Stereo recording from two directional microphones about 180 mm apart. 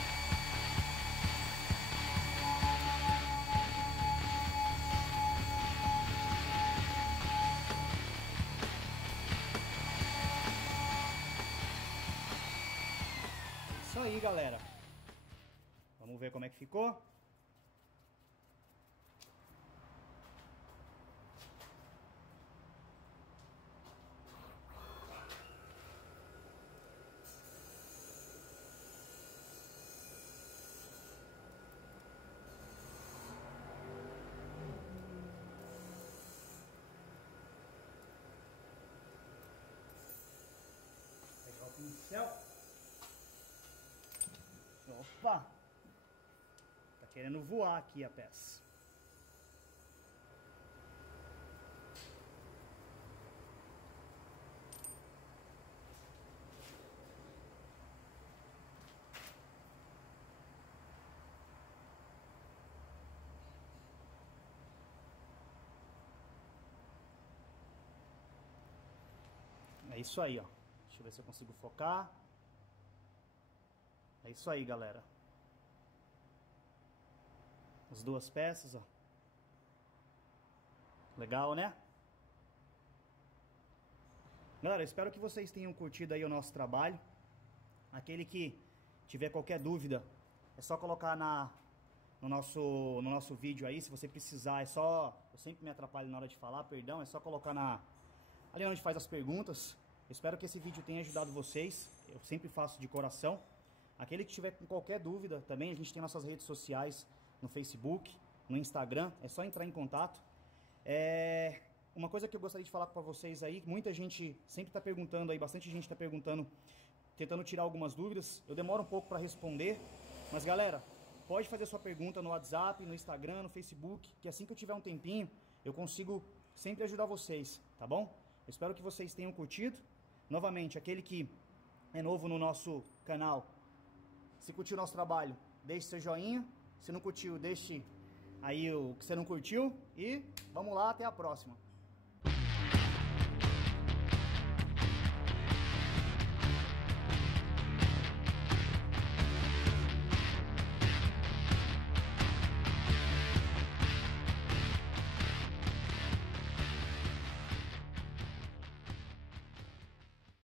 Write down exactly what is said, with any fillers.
Isso aí, galera. Vamos ver como é que ficou. Vou pegar o pincel. Opa! Tá querendo voar aqui a peça. É isso aí, ó. Deixa eu ver se eu consigo focar. É isso aí, galera. As duas peças, ó. Legal, né? Galera, espero que vocês tenham curtido aí o nosso trabalho. Aquele que tiver qualquer dúvida, é só colocar na, no, nosso, no nosso vídeo aí. Se você precisar, é só... Eu sempre me atrapalho na hora de falar, perdão. É só colocar na, ali onde faz as perguntas. Espero que esse vídeo tenha ajudado vocês. Eu sempre faço de coração. Aquele que tiver com qualquer dúvida também, a gente tem nossas redes sociais no Facebook, no Instagram, é só entrar em contato. É... Uma coisa que eu gostaria de falar para vocês aí, muita gente sempre está perguntando aí, bastante gente está perguntando, tentando tirar algumas dúvidas. Eu demoro um pouco para responder, mas galera, pode fazer sua pergunta no WhatsApp, no Instagram, no Facebook, que assim que eu tiver um tempinho, eu consigo sempre ajudar vocês, tá bom? Eu espero que vocês tenham curtido. Novamente, aquele que é novo no nosso canal, se curtiu o nosso trabalho, deixe seu joinha. Se não curtiu, deixe aí o que você não curtiu. E vamos lá, até a próxima.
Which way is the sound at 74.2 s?
20° right (ahead or behind).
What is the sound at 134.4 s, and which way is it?
A man's voice, 25° right (ahead or behind).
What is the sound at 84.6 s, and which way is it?
Speech, 40° right (ahead or behind).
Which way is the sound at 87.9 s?
55° right (ahead or behind).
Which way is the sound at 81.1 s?
25° right (ahead or behind).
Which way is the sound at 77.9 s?
35° right (ahead or behind).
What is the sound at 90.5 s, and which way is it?
Speech, 20° right (ahead or behind).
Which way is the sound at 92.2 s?
50° right (ahead or behind).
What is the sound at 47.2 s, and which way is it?
Speech, 55° right (ahead or behind).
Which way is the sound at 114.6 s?
40° right (ahead or behind).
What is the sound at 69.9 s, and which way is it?
Speech, 35° right (ahead or behind).